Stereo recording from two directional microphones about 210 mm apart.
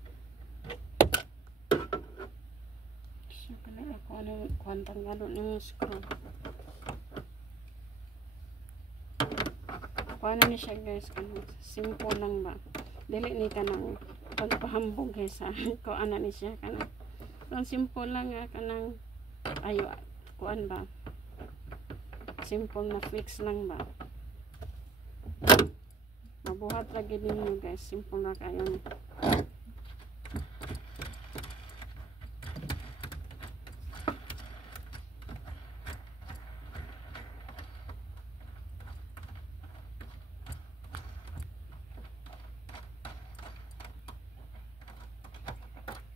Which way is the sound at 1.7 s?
20° left (ahead or behind).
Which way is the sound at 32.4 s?
25° left (ahead or behind).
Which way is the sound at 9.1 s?
20° left (ahead or behind).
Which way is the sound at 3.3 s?
35° left (ahead or behind).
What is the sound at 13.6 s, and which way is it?
Speech, 30° left (ahead or behind).